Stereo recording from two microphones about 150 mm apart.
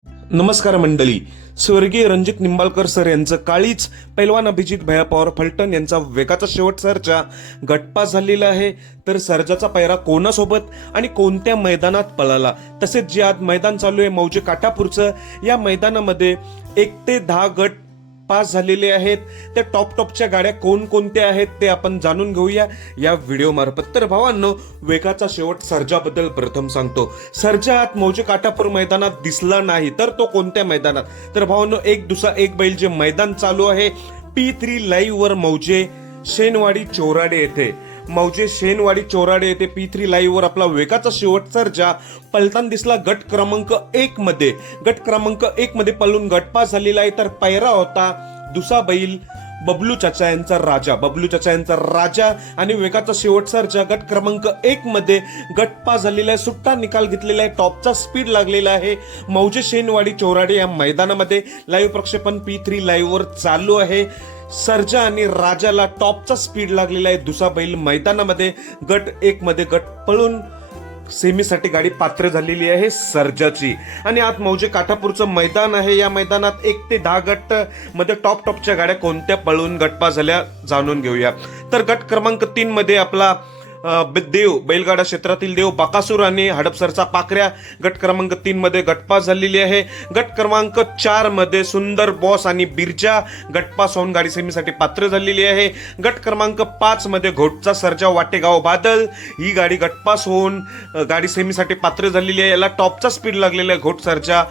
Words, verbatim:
नमस्कार मंडळी. स्वर्गीय रणजित निंबाळकर सर यांचं काळीच पैलवान अभिजित भैया पवार फलटण यांचा वेगाचा शेवट सरच्या गटपास झालेला आहे. तर सर्जाचा पैरा कोणासोबत आणि कोणत्या मैदानात पळाला, तसेच जे आज मैदान चालू आहे मौजे काटापूरचं, या मैदानामध्ये एक ते दहा गट पास झालेले आहेत. त्या टॉप टॉपच्या गाड्या कोणकोणत्या आहेत ते आपण जाणून घेऊया या व्हिडिओ मार्फत. तर भावांनो, वेगाचा शेवट सर्जाबद्दल प्रथम सांगतो. सर्जा आज मौजे काटापूर मैदानात दिसला नाही, तर तो कोणत्या मैदानात? तर भावांनो, एक दुसरा एक बैल जे मैदान चालू आहे पी थ्री लाईव्ह वर मौजे शेनवाडी चोराडे येथे मौजे शेनवाडी चोराडे येथे पी थ्री लाईव्ह वर आपला वेगाचा शेवट सर्जा पलताना दिसला. गट क्रमांक एक मध्ये गट क्रमांक एक मध्ये पळून गटपास झालेला आहे. तर पैरा होता दुसरा बैल बबलू चाचा यांचा राजा बबलू चाचा यांचा राजा आणि वेगाचा शेवट सर्जा गट क्रमांक एक मध्ये गटपास झालेला आहे. सुट्टा निकाल घेतलेला आहे, टॉपचा स्पीड लागलेला आहे. मौजे शेनवाडी चोराडे या मैदानामध्ये लाईव्ह प्रक्षेपण पी थ्री लाईव्ह वर चालू आहे. सर्जा आणि राजाला टॉपचा स्पीड लागलेला आहे. दुसरा बैल मैदानामध्ये गट एक मध्ये गट पळून सेमीसाठी गाडी पात्र झालेली आहे सर्जाची. आणि आज मौजे काठापूरचं मैदान आहे. या मैदानात एक ते दहा गट मध्ये टॉप टॉपच्या गाड्या कोणत्या पळून गटपास झाल्या जाणून घेऊया. तर गट क्रमांक तीन मध्ये आपला देव बैलगाडा क्षेत्रातील देव बाकासूर आणि हडपसरचा पाखऱ्या गट क्रमांक तीन मध्ये गटपास झालेली आहे. गट क्रमांक चार मध्ये सुंदर बॉस आणि बिरजा गटपास होऊन गाडी सेमीसाठी पात्र झालेली आहे. गट क्रमांक पाच मध्ये घोटचा सर्जा वाटेगाव बादल ही गाडी गटपास होऊन गाडी सेमीसाठी पात्र झालेली आहे. याला टॉपचा स्पीड लागलेला आहे घोट सर्जा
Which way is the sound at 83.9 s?
5° right (ahead or behind).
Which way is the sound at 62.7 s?
60° right (ahead or behind).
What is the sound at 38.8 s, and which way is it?
Speech, 30° right (ahead or behind).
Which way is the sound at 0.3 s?
45° right (ahead or behind).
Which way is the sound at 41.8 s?
65° right (ahead or behind).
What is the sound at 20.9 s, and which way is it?
Speech, 65° right (ahead or behind).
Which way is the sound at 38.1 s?
30° right (ahead or behind).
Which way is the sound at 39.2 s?
55° right (ahead or behind).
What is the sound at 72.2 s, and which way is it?
A man's voice, 20° right (ahead or behind).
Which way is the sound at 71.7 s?
30° right (ahead or behind).